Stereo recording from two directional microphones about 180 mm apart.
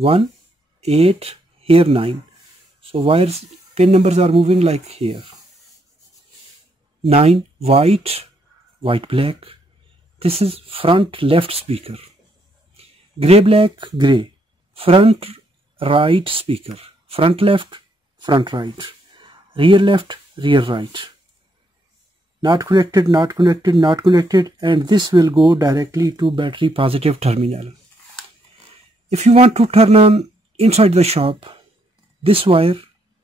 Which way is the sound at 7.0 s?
35° right (ahead or behind).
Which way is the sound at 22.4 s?
25° right (ahead or behind).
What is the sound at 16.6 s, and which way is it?
Speech, 35° right (ahead or behind).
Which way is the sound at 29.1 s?
40° right (ahead or behind).